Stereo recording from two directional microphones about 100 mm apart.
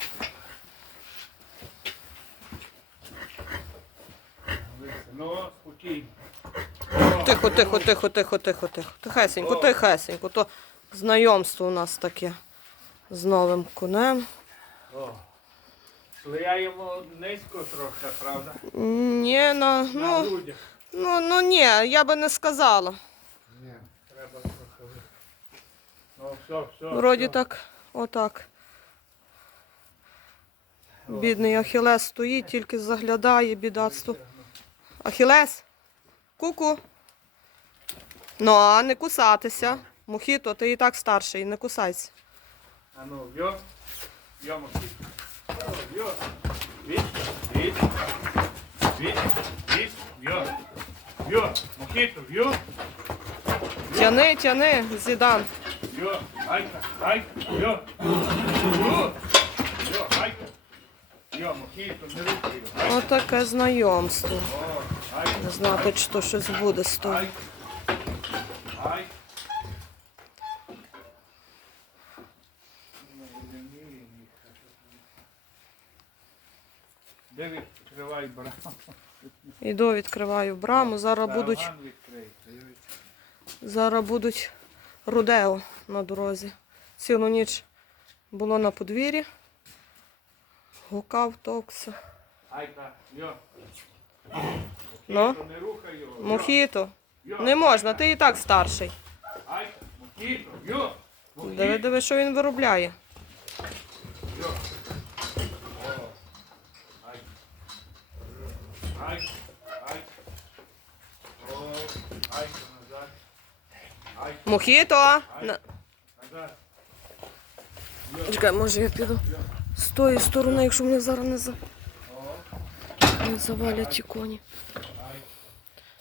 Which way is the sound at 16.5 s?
15° left (ahead or behind).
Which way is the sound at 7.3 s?
25° left (ahead or behind).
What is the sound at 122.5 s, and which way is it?
Door, 15° right (ahead or behind).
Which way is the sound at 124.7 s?
15° left (ahead or behind).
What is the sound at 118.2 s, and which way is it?
Speech, 20° left (ahead or behind).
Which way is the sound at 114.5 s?
30° left (ahead or behind).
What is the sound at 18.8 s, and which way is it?
Speech, 20° left (ahead or behind).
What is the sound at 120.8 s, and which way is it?
Speech, 20° left (ahead or behind).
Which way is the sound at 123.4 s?
15° left (ahead or behind).